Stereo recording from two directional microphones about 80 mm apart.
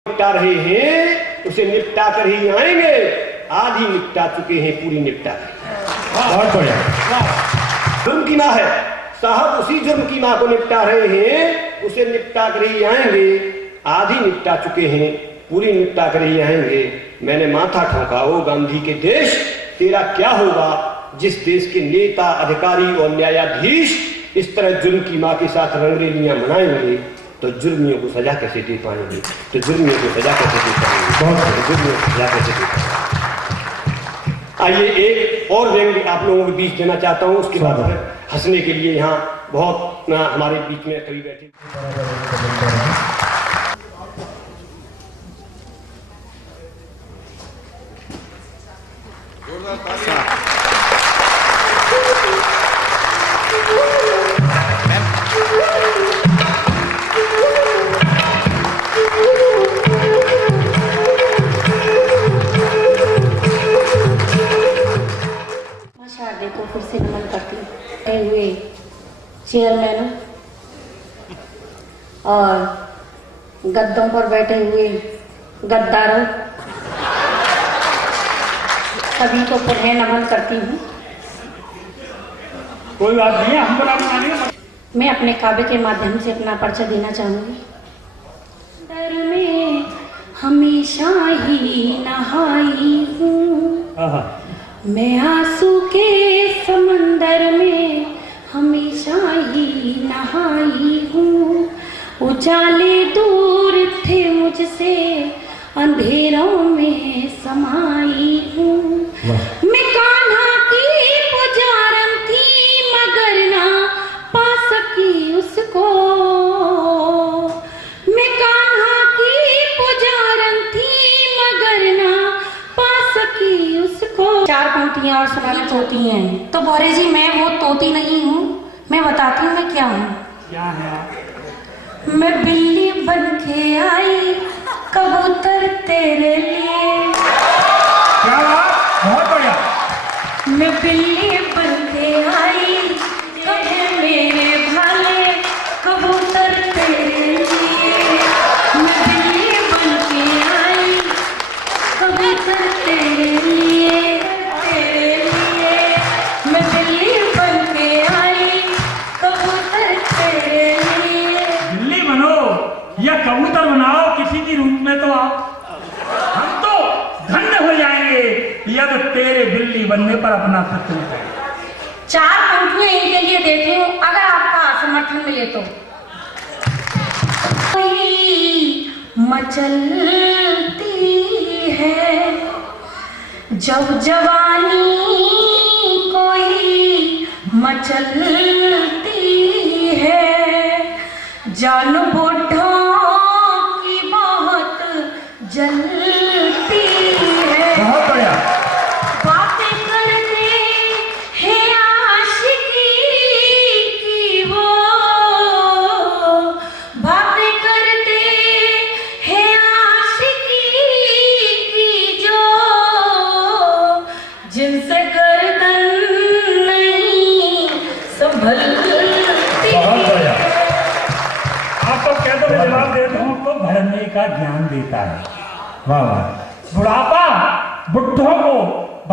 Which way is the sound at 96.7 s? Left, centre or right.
Right.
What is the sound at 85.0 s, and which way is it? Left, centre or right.
A woman's voice, right.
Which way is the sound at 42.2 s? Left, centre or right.
Centre.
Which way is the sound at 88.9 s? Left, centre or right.
Right.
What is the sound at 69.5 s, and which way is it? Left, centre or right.
A woman's voice, right.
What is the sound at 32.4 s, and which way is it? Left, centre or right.
Applause, centre.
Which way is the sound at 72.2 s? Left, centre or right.
Right.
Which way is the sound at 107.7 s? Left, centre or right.
Right.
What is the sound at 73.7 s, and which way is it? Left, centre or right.
A woman's voice, right.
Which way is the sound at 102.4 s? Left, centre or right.
Right.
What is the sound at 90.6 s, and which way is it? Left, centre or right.
A woman's voice, right.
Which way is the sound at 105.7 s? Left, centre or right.
Right.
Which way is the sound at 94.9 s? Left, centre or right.
Right.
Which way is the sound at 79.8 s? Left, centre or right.
Right.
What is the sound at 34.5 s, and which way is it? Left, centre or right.
A man's voice, right.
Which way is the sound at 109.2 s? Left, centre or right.
Right.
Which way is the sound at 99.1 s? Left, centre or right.
Right.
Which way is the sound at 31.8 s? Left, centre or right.
Centre.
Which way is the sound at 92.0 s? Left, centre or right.
Right.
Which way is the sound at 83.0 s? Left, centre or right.
Right.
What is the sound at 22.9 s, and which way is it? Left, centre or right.
A man's voice, right.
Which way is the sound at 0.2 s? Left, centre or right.
Right.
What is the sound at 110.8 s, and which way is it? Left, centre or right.
Child singing, right.